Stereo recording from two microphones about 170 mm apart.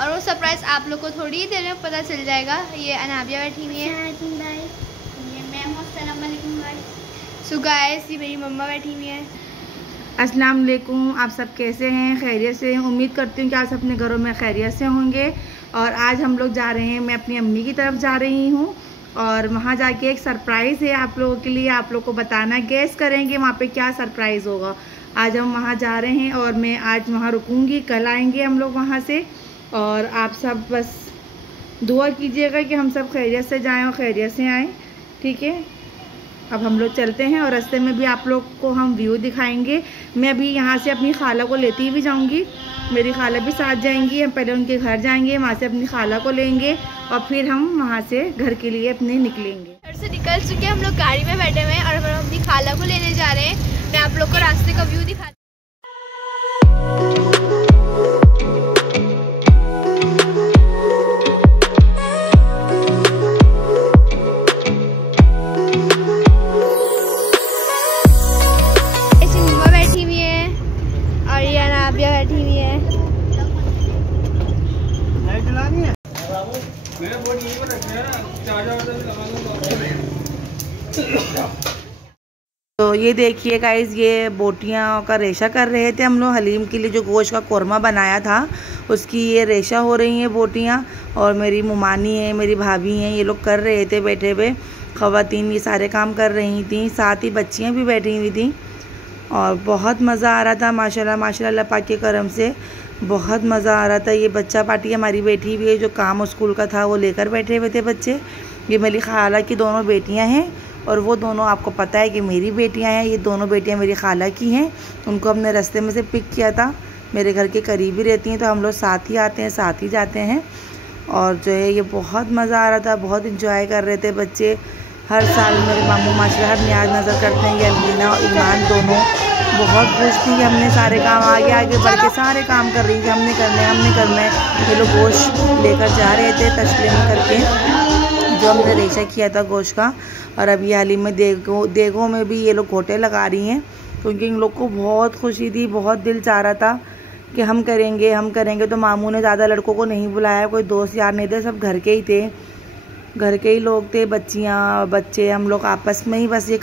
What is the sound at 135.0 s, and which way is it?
A woman's voice, 10° right (ahead or behind).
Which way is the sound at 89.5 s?
5° right (ahead or behind).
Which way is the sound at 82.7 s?
15° right (ahead or behind).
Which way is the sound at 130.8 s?
10° right (ahead or behind).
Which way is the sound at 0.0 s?
Centre (ahead or behind).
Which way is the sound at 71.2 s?
5° left (ahead or behind).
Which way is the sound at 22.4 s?
15° left (ahead or behind).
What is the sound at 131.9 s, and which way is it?
Speech, 10° left (ahead or behind).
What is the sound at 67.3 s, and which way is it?
Music, centre (ahead or behind).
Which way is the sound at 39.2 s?
5° left (ahead or behind).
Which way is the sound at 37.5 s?
10° left (ahead or behind).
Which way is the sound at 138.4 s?
15° right (ahead or behind).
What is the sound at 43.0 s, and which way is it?
A woman's voice, 5° left (ahead or behind).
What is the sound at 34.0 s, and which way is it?
A woman's voice, 5° right (ahead or behind).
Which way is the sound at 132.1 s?
10° right (ahead or behind).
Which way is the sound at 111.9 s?
10° right (ahead or behind).